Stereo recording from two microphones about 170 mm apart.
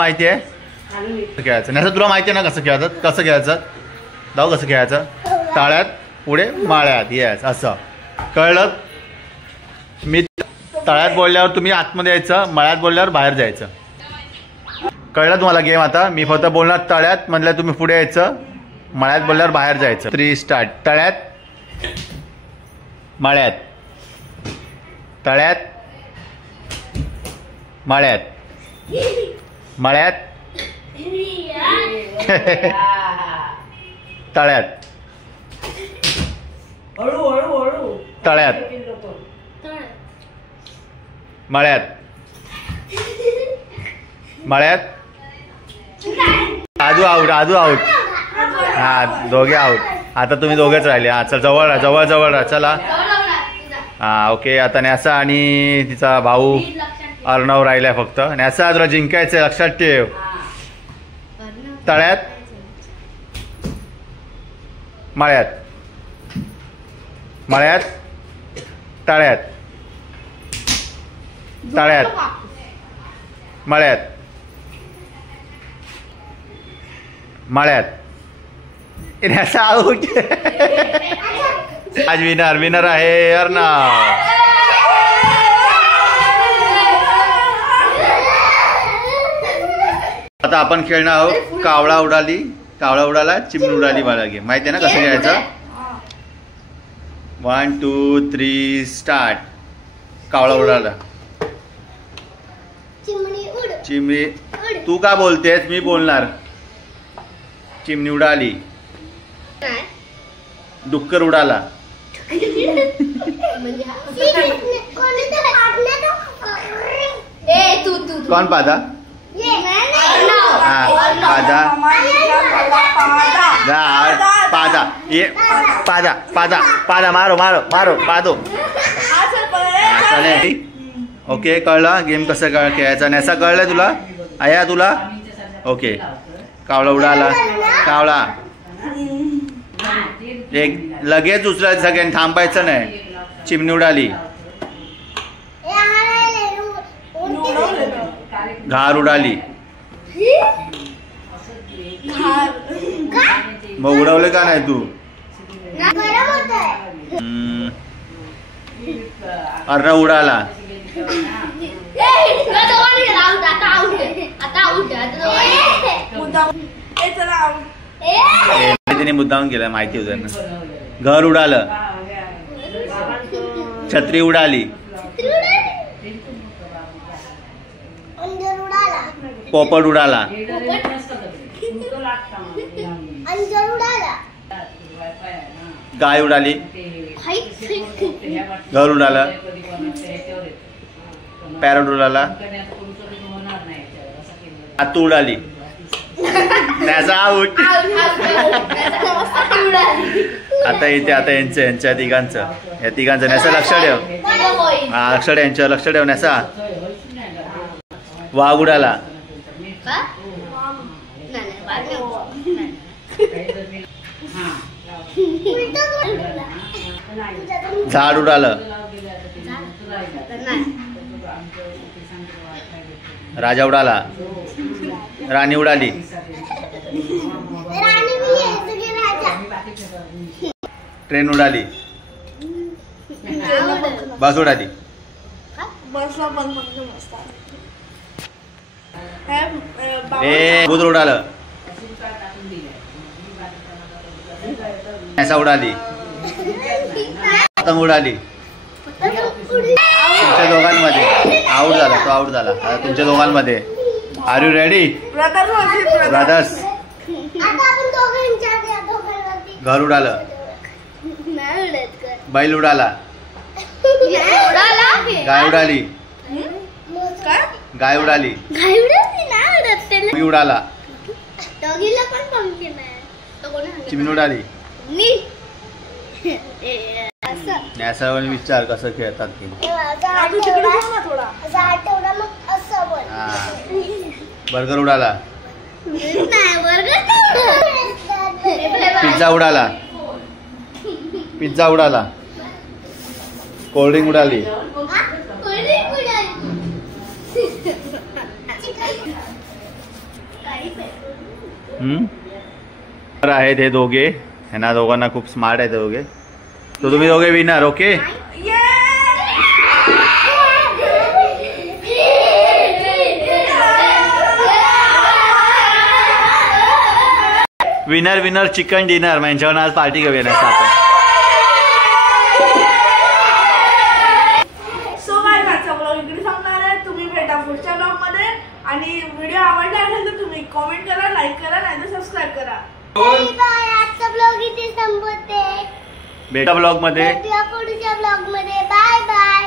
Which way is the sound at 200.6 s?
5° right (ahead or behind).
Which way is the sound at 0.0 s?
10° left (ahead or behind).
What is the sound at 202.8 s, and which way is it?
A man's voice, 10° left (ahead or behind).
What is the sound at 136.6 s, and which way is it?
A man's voice, centre (ahead or behind).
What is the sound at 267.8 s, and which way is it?
A woman's voice, 5° left (ahead or behind).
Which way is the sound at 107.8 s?
Centre (ahead or behind).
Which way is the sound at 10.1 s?
5° left (ahead or behind).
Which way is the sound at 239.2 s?
45° right (ahead or behind).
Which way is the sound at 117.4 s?
15° left (ahead or behind).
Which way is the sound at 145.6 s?
25° left (ahead or behind).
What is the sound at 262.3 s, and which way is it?
A woman's voice, centre (ahead or behind).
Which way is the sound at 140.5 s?
Centre (ahead or behind).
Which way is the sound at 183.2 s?
15° left (ahead or behind).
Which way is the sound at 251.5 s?
5° right (ahead or behind).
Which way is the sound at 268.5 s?
65° left (ahead or behind).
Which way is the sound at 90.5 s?
Centre (ahead or behind).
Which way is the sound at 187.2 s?
35° left (ahead or behind).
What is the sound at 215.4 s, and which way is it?
A child's voice, 25° left (ahead or behind).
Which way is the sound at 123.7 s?
10° right (ahead or behind).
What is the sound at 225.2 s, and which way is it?
Speech, centre (ahead or behind).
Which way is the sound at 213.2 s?
40° right (ahead or behind).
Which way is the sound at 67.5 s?
10° left (ahead or behind).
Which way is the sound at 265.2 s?
Centre (ahead or behind).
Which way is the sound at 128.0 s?
5° left (ahead or behind).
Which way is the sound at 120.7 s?
5° left (ahead or behind).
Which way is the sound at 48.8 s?
15° left (ahead or behind).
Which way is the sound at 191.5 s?
Centre (ahead or behind).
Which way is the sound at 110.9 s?
5° right (ahead or behind).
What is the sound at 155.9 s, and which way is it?
A child's voice, 15° left (ahead or behind).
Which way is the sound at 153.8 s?
15° right (ahead or behind).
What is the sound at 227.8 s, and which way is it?
Children playing, 30° left (ahead or behind).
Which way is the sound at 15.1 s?
15° left (ahead or behind).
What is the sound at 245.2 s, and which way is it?
Speech, 5° right (ahead or behind).